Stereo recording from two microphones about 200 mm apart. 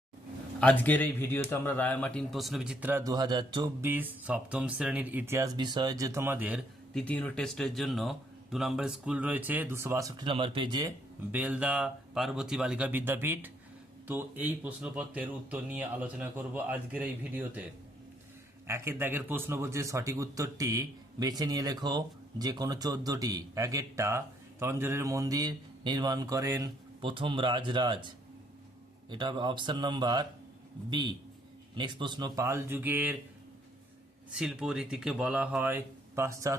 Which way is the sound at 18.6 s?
10° right (ahead or behind).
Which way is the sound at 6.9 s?
5° left (ahead or behind).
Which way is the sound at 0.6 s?
5° left (ahead or behind).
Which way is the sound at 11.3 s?
10° right (ahead or behind).